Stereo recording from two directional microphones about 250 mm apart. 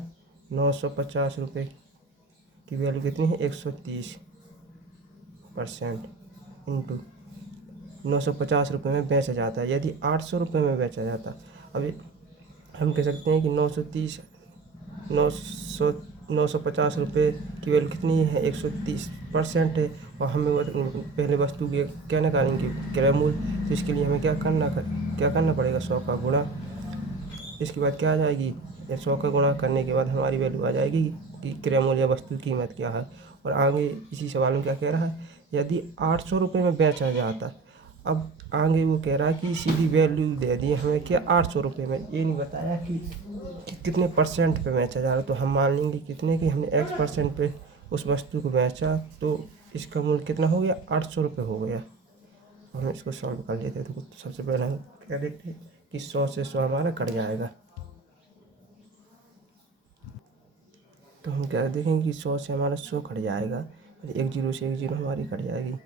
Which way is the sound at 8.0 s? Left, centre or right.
Right.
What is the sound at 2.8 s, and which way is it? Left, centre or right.
Speech, right.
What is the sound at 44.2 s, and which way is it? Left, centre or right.
Speech, right.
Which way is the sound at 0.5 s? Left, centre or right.
Right.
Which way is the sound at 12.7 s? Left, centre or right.
Right.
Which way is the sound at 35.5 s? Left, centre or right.
Right.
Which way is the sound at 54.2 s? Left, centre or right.
Right.